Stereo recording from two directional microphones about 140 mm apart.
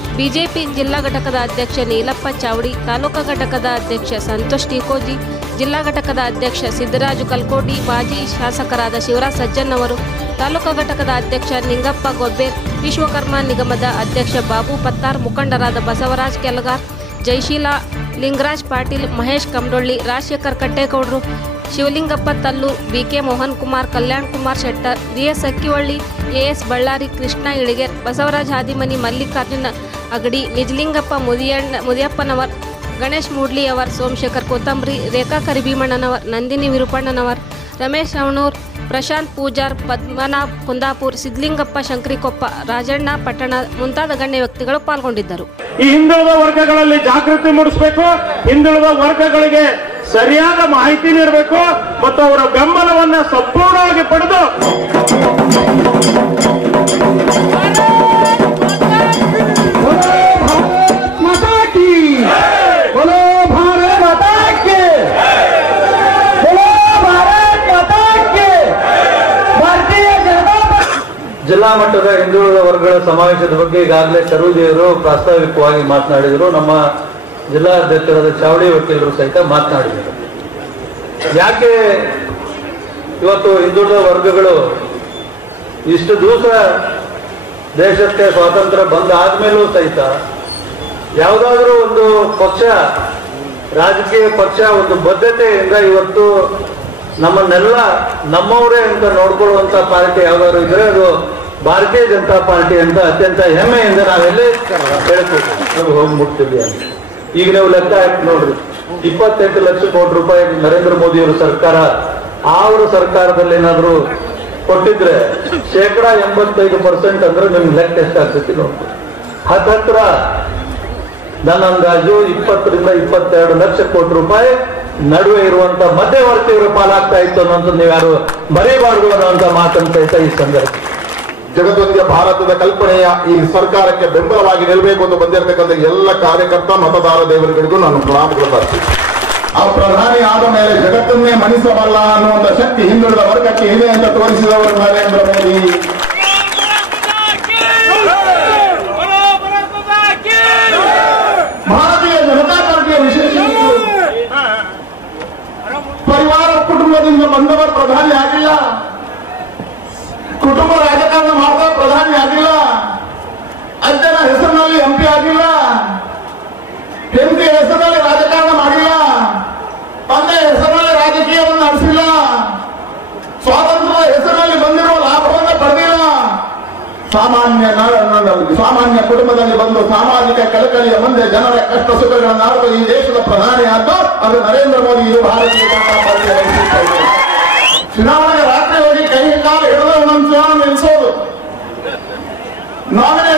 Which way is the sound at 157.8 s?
15° right (ahead or behind).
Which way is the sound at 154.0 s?
15° right (ahead or behind).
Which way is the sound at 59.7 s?
25° right (ahead or behind).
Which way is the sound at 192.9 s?
25° right (ahead or behind).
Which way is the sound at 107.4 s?
15° right (ahead or behind).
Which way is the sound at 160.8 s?
15° right (ahead or behind).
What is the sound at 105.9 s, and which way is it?
Speech, 35° right (ahead or behind).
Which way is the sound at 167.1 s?
15° right (ahead or behind).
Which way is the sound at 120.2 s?
15° right (ahead or behind).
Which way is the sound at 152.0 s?
15° right (ahead or behind).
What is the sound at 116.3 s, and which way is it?
A man's voice, 15° right (ahead or behind).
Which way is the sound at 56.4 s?
20° right (ahead or behind).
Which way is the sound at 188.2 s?
15° right (ahead or behind).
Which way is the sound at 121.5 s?
20° right (ahead or behind).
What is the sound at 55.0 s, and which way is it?
A man's voice, 25° right (ahead or behind).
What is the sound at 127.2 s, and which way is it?
A man's voice, 15° right (ahead or behind).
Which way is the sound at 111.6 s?
25° right (ahead or behind).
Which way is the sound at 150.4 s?
15° right (ahead or behind).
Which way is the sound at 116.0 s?
25° right (ahead or behind).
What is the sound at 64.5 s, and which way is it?
Crowd, 15° right (ahead or behind).